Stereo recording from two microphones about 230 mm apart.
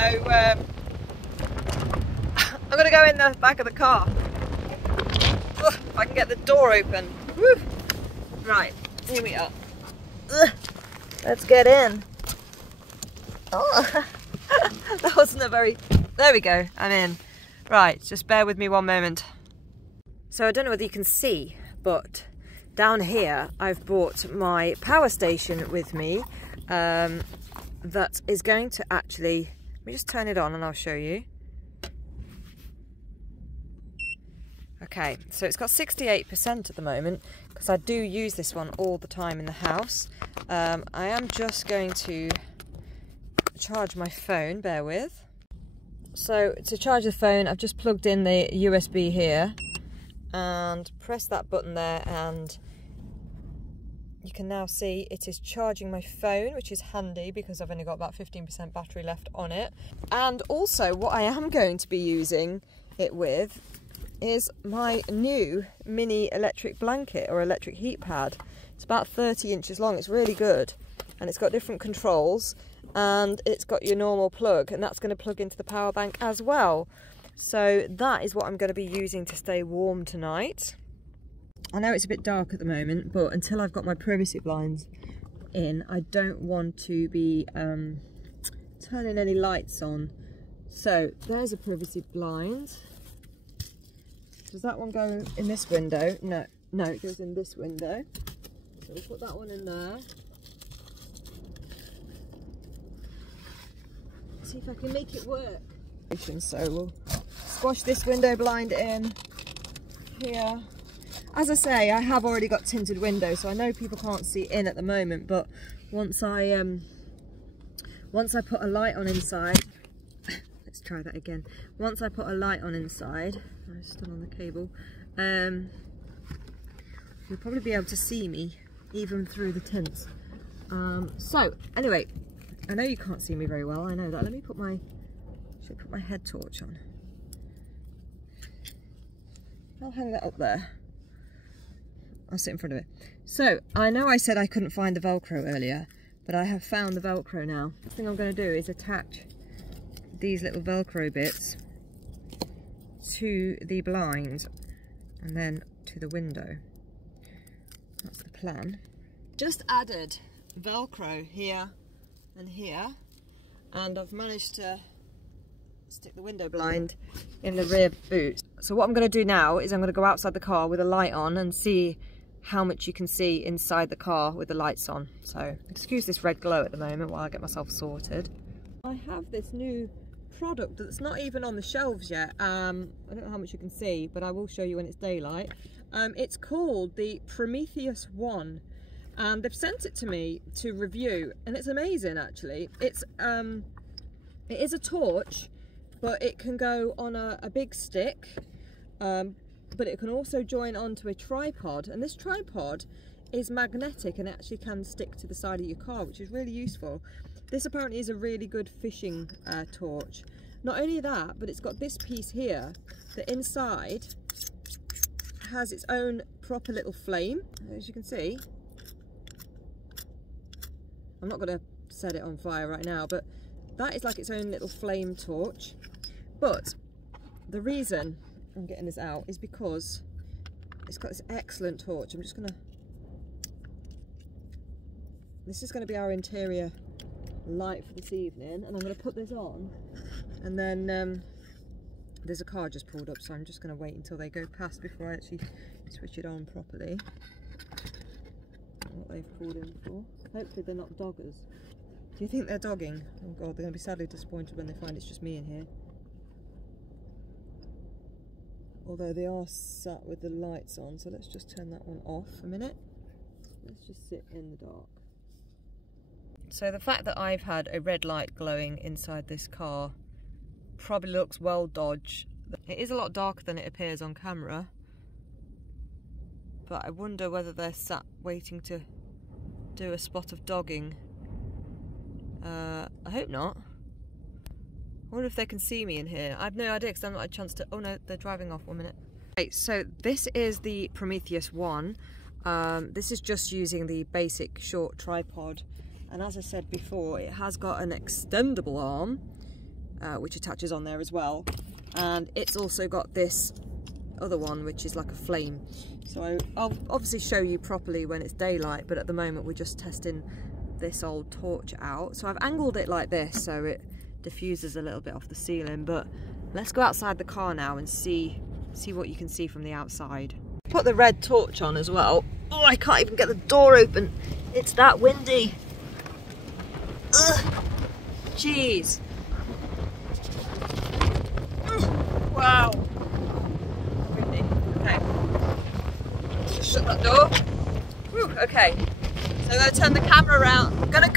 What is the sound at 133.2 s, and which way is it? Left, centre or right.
Speech, centre.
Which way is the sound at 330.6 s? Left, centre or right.
Centre.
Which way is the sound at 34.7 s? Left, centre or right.
Centre.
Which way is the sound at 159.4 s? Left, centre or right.
Right.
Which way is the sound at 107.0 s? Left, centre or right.
Centre.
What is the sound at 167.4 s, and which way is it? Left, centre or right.
Speech, centre.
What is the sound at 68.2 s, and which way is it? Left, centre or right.
Speech, centre.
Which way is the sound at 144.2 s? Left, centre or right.
Centre.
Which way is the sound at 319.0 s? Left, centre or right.
Centre.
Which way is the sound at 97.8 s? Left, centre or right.
Centre.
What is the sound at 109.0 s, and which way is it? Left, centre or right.
Scratch, right.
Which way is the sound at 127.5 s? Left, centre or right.
Centre.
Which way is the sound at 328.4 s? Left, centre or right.
Centre.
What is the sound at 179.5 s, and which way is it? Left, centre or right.
Speech, centre.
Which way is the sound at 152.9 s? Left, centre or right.
Centre.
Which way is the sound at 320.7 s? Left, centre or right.
Centre.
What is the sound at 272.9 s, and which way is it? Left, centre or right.
Speech, centre.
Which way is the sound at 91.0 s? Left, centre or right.
Centre.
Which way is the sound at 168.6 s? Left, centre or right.
Centre.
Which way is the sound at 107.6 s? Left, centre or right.
Centre.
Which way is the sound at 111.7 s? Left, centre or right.
Centre.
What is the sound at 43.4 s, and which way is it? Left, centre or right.
Speech, centre.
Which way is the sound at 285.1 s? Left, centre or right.
Centre.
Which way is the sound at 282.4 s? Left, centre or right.
Centre.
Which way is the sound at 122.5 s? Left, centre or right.
Centre.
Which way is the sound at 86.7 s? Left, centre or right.
Centre.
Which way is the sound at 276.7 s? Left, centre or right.
Centre.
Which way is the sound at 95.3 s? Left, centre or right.
Centre.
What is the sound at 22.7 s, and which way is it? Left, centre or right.
Speech, centre.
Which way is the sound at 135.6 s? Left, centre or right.
Centre.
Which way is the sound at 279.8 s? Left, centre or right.
Centre.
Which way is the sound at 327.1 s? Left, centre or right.
Centre.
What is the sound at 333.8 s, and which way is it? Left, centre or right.
Boat, centre.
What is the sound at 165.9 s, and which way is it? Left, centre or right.
Speech, right.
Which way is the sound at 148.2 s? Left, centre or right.
Centre.